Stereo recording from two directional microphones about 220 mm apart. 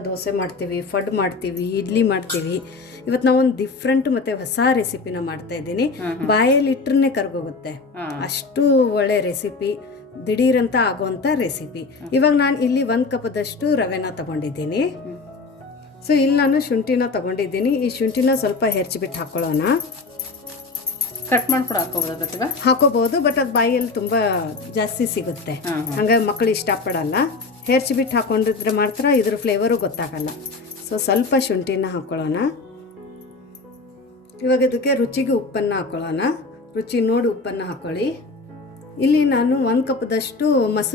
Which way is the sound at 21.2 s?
10° left (ahead or behind).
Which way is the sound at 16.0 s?
45° left (ahead or behind).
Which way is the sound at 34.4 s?
50° left (ahead or behind).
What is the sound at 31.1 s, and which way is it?
Speech, 50° left (ahead or behind).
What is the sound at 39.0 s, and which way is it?
Speech, 50° left (ahead or behind).